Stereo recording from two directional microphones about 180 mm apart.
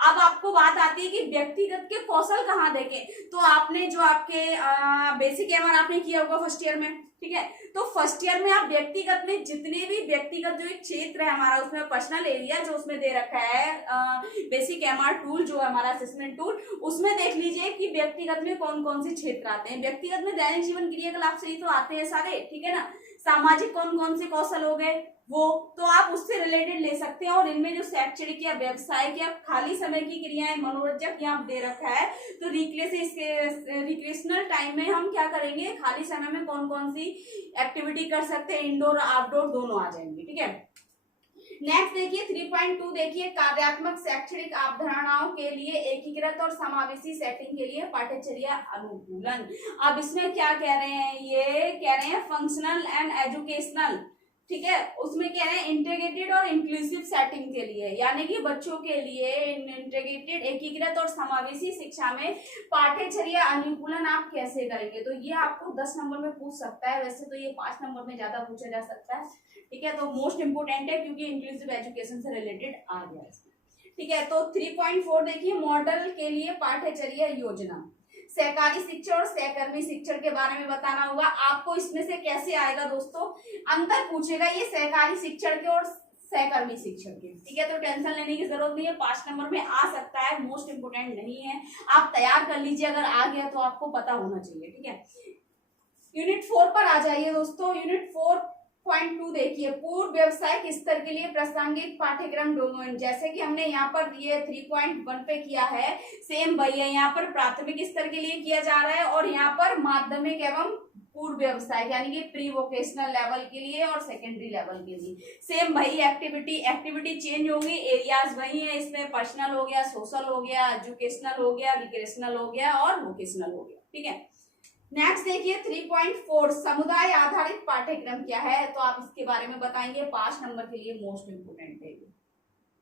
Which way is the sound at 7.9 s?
20° right (ahead or behind).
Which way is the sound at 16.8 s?
20° right (ahead or behind).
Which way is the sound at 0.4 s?
25° right (ahead or behind).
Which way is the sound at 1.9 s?
20° right (ahead or behind).